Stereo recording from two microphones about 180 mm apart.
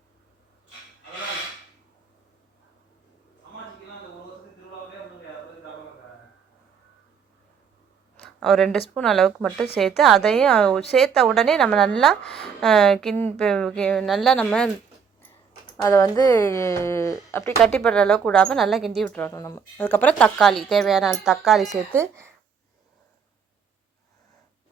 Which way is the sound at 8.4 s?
Centre (ahead or behind).